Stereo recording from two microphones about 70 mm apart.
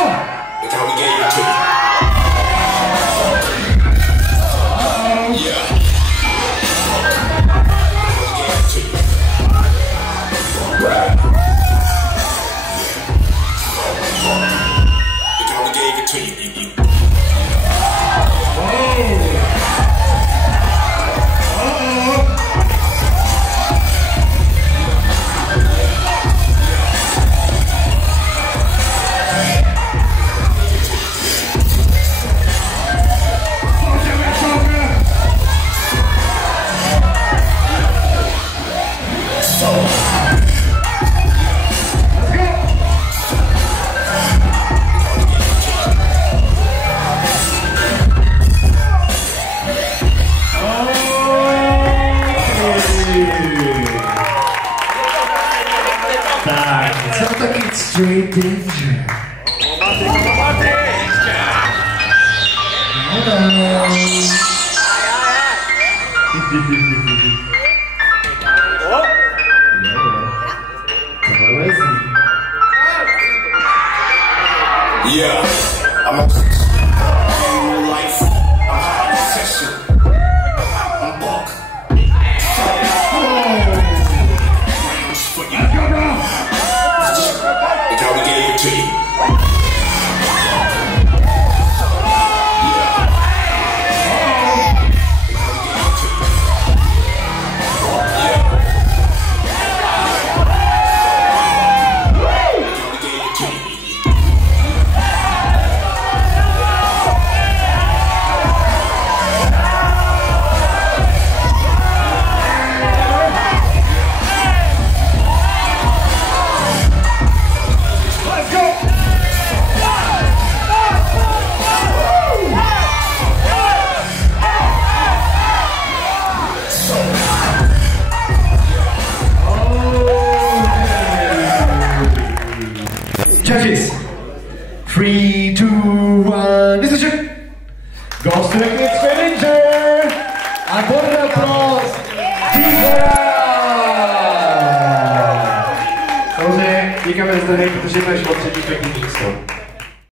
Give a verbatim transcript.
Look how we gave it to you. Yeah. We gave it to you. Right. Look how we gave it to you. Так, це такий straight danger. Yeah, I'm a life. I'm high session. I'm buck. For you. Look how we gave it to you. Judges, three, two, one, decision. Goes to the next challenger. Ancora un applauso. Samozřejmě, díky za to, že jste šlo třetí pěkný místo.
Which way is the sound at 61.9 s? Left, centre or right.
Centre.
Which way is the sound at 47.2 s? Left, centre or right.
Left.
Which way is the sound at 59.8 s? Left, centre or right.
Centre.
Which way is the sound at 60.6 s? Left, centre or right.
Centre.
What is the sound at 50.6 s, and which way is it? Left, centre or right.
Music, left.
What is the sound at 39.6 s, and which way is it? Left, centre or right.
Music, left.